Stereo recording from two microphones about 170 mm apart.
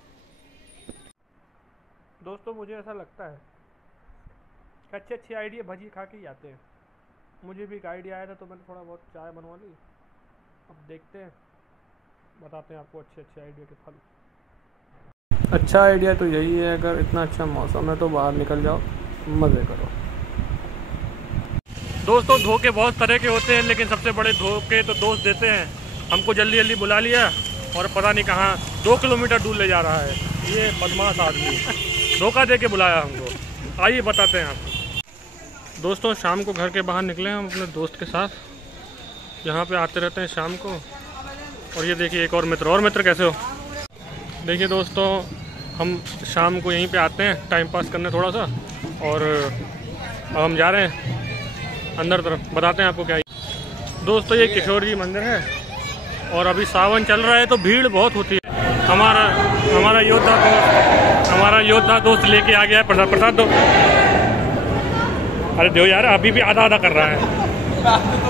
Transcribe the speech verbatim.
दोस्तों मुझे ऐसा लगता है कि अच्छे अच्छे आइडिया भजिए खा के ही आते हैं। मुझे भी एक आइडिया आया था तो मैंने थोड़ा बहुत चाय बनवा ली। अब देखते हैं, बताते हैं आपको अच्छे अच्छे आइडिया के फल। अच्छा आइडिया तो यही है, अगर इतना अच्छा मौसम है तो बाहर निकल जाओ, मज़े करो। दोस्तों धोखे बहुत तरह के होते हैं, लेकिन सबसे बड़े धोखे तो दोस्त देते हैं। हमको जल्दी जल्दी बुला लिया और पता नहीं कहाँ दो किलोमीटर दूर ले जा रहा है। ये बदमाश आदमी धोखा दे के बुलाया हमको। आइए बताते हैं आपको। दोस्तों शाम को घर के बाहर निकले हम अपने दोस्त के साथ, यहाँ पे आते रहते हैं शाम को। और ये देखिए एक और मित्र। और मित्र कैसे हो? देखिए दोस्तों हम शाम को यहीं पे आते हैं टाइम पास करने थोड़ा सा, और अब हम जा रहे हैं अंदर तरफ। बताते हैं आपको क्या है। दोस्तों ये किशोर जी मंदिर है, और अभी सावन चल रहा है तो भीड़ बहुत होती है। हमारा हमारा योद्धा दोस्त हमारा योद्धा दोस्त लेके आ गया है प्रसाद। प्रसाद दो। अरे दो यार, अभी भी आधा आधा कर रहा है।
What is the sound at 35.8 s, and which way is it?
A man's voice, 5° left (ahead or behind).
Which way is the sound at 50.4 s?
10° right (ahead or behind).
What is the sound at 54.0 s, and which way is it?
A man's voice, 5° left (ahead or behind).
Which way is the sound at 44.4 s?
10° right (ahead or behind).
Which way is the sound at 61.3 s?
5° right (ahead or behind).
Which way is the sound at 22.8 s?
Centre (ahead or behind).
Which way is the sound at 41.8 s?
5° left (ahead or behind).